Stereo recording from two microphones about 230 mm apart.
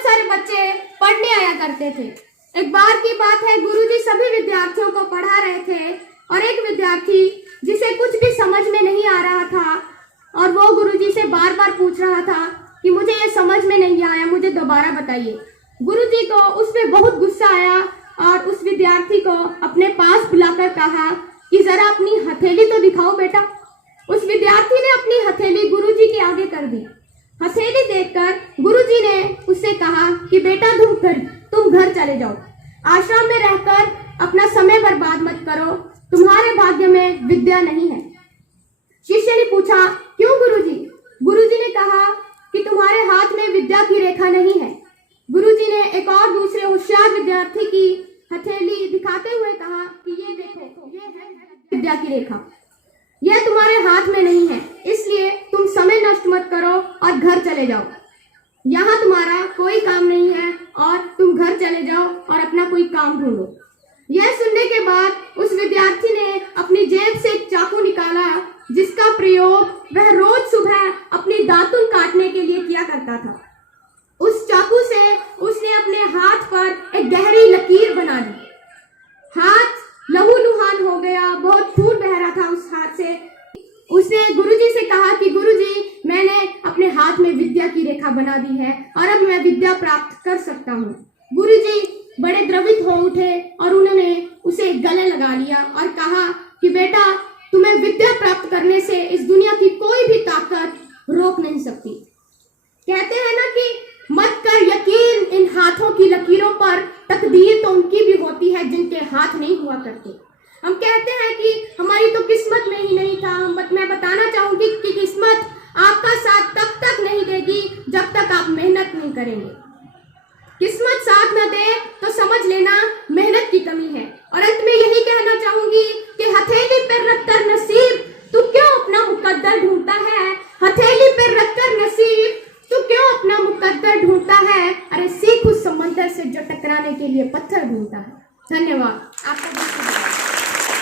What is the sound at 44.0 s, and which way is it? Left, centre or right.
A woman's voice, right.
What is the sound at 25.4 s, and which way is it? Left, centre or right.
A woman's voice, right.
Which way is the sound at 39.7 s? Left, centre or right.
Right.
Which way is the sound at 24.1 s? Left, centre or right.
Right.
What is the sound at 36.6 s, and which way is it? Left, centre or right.
A woman's voice, right.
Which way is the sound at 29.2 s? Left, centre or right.
Right.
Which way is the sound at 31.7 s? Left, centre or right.
Right.